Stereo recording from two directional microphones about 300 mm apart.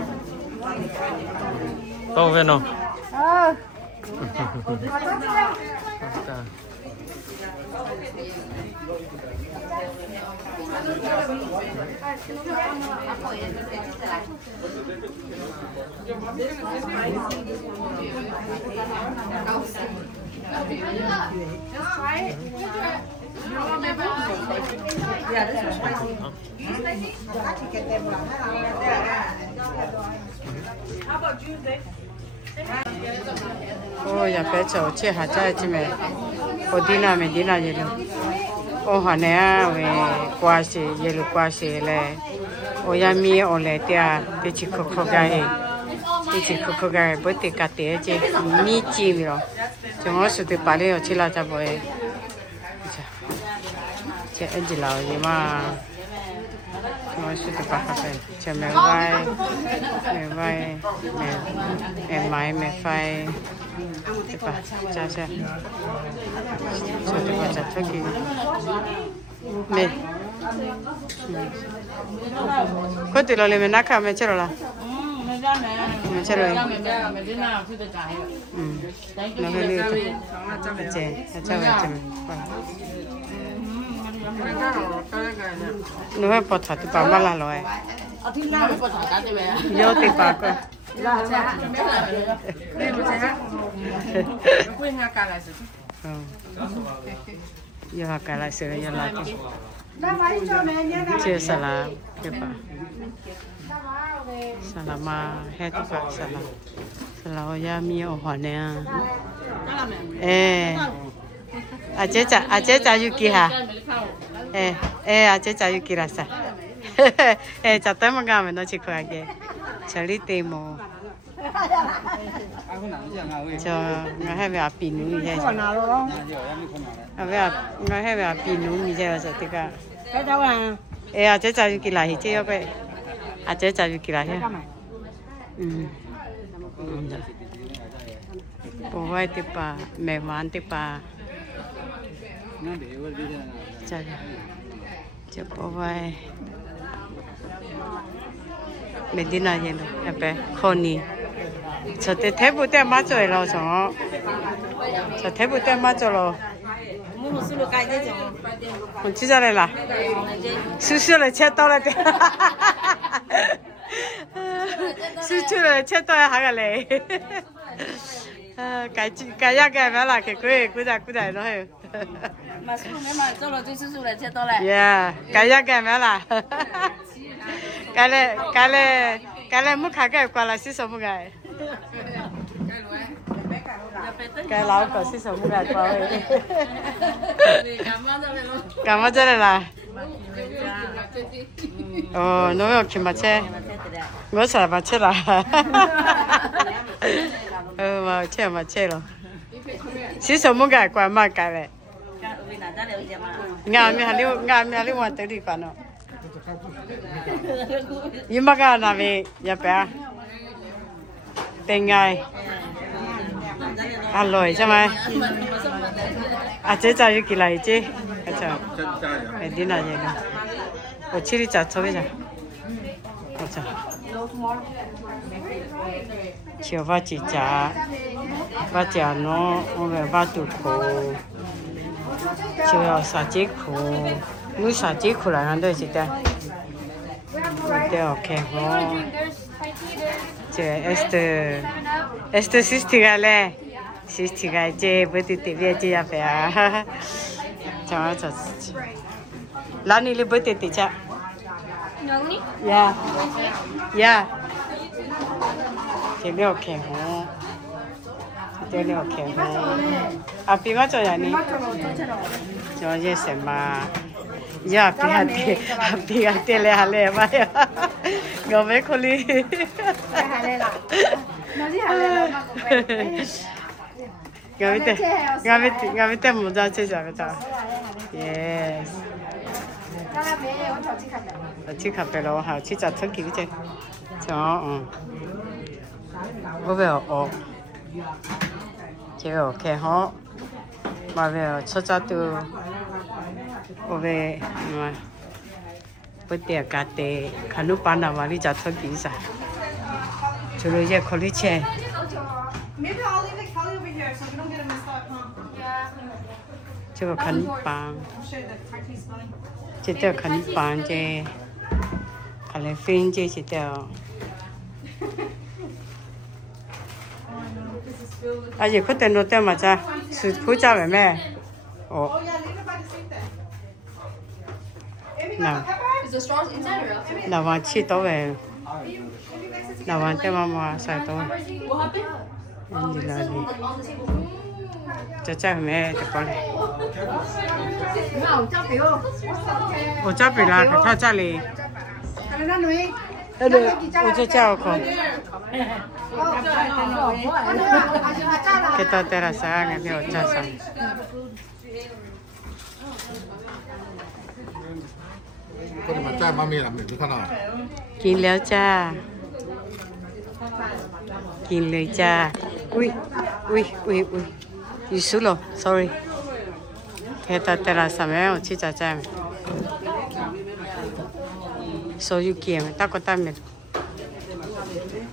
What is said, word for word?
To ano? Ah. Yeah, this is spicy. I can get that one. How about Tuesday? Oh, ya pecha o che ha cha chi me. Odina me dina yelo. Oh ha ne we kwa she yelo kwa she le. O ya mi o le tia de chi ko ko ga e. De chi ko ko ga bo te ka te che mi chi mi ro. Chong su te pa le o chi la cha bo e. Che e ji la ye ma. Chong su te pa ka pe. Che me vai. Me vai. Me me mai me fai. Te pa cha cha. So te pa cha ta ki. Me. Ko te lo le me na ka me che ro la. Me che ro. Me de na fu de cha ye. Mm. Na me le. Che, cha me che me. Nó phải bật thật thì bà mà là rồi. Vô thì bà coi. Vô hà cả lại sửa vô lại chứ. Chưa xả là cái bà. Xả là mà hết thì bà xả là. Xả là ôi ya mi ở hỏi nè. Ê. À chế chả, à chế chả Yuki hả? Ê, ê, à chế chả Yuki là sao? Ê, chả tới mà ngắm nó chỉ có cái chả lý tê mồ. Cho ngay hay về à pin núi như thế. À về à ngay hay về à pin núi như thế là sao thế cả? Cái đâu à? Ê, à chế chả Yuki là gì chứ vậy? À chế chả Yuki là thế? Ừ. Bố vai tiếp bà, mẹ ván tiếp bà. Chà, chà bố vai. Mẹ đi nào vậy đâu, em bé, khôn nhỉ. Chà thế thế bữa té má chơi rồi sao? Chà thế bữa té má chơi rồi. Không chỉ ra đây là. Sư sư lại chết tao lại thế. Sư sư lại chết tao hả cái này. cái cái ya cái vậy là cái cái cái cái cái đó thôi. Mà sư mấy mà做了最师傅来切到嘞。Yeah， cái ya cái vậy là. cái này cái này cái này muốn khai cái qua là sư phụ cái. cái lão có sư phụ cái qua vậy. cảm ơn cho này là. 어, 너무 김치에 뭐 잘 맞춰라. 어, 맞춰 맞춰라. 洗手木盖管嘛盖嘞。俺们还留俺们还留往兜里管呢。你妈个那边也白。เป็นไงอร่อยใช่ไหมอาเจ๊จ่ายกี่ไรเจ๊กระจายไอ้ดิน่าเยอะนะโอ้ชิลิจ่ายเท่าไหร่จ้ะกระจายเชื่อว่าจีจ่าว่าจ่าเนาะว่าว่าตุโคเชื่อสาเจ๊โคนู้สาเจ๊โคอะไรนั่นด้วยจีแต่เดี๋ยวโอเคฮะ这 este este sistiga le sistiga je beti te vie je ya fe a cha cha la ni le beti te cha nong ni ya ya je le okay ho je le okay ho a pi ma cho ya ni cho ye se ma ya pi ha te pi ha te le ha le ma ya ngồi mấy cô ly ngồi 밑에 ngồi 밑에 ngồi 밑에 먼저 찍자 그다 yes 같이 가벨로 하 진짜 특기 이제 저어 오베어 어 제가 오케이 호 마베어 첫자도 오베 뭐 bữa cá tê khăn nước pan nào mà đi chặt thôi kỹ sao cho rồi giờ khó đi chơi cho cái khăn pan chỉ theo khăn pan chơi khăn lấy phim chơi chỉ theo à giờ có tiền đồ tiền mà cha sự phú cha về mẹ ồ nào nào mà chi tao về nào mà tên mà mà xài tao anh đi làm gì cho cha mẹ cho con này ô cha bị là cái cha này đây được ô cha cha con cái tao tên là sao nghe theo cha sao có mà cha mami làm được thế nào? Kín léo cha, kín lời cha. Ui, ui, ui, ui, you solo, sorry. Cái ta tên là sao mà chỉ cha cha. So you kia, ta có ta mệt.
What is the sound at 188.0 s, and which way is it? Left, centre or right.
A woman's voice, right.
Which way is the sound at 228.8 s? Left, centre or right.
Centre.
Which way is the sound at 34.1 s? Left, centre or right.
Centre.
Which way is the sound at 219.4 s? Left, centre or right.
Centre.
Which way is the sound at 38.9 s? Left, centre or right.
Centre.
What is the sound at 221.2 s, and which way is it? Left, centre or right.
A woman's voice, centre.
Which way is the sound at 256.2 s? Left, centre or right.
Centre.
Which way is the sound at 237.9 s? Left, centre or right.
Centre.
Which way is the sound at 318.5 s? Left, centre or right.
Centre.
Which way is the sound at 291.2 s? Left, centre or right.
Centre.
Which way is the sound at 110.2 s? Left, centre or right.
Centre.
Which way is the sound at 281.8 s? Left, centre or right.
Centre.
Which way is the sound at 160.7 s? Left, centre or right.
Centre.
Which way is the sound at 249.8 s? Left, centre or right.
Centre.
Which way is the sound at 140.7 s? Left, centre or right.
Centre.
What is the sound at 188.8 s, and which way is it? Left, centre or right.
A woman's voice, centre.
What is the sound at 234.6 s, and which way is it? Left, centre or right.
Speech, centre.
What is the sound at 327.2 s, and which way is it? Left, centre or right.
A woman's voice, centre.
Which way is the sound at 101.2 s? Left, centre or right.
Centre.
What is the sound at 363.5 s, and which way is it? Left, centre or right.
A woman's voice, centre.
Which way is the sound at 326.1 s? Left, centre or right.
Right.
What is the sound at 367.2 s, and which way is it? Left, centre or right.
A woman's voice, centre.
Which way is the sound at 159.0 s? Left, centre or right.
Centre.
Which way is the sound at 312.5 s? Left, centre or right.
Centre.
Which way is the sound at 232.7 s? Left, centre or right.
Centre.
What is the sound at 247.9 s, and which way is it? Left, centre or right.
Speech, centre.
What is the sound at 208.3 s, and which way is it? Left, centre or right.
A woman's voice, centre.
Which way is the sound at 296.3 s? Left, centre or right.
Centre.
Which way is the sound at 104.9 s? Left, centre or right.
Centre.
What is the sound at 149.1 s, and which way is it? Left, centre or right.
Speech, centre.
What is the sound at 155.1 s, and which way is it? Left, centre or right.
Speech, centre.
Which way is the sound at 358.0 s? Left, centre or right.
Centre.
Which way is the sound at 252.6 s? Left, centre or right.
Centre.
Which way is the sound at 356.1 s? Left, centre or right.
Centre.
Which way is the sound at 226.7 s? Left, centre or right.
Centre.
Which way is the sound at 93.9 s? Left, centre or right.
Centre.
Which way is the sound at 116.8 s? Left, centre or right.
Centre.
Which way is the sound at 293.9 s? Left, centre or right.
Centre.